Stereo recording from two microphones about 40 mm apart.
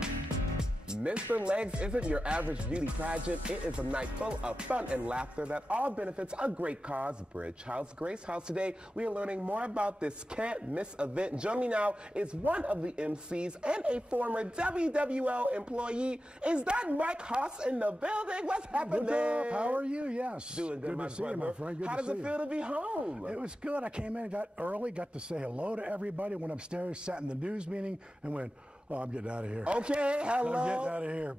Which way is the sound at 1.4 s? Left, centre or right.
Right.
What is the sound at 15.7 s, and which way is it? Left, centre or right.
A man's voice, right.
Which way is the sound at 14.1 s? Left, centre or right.
Right.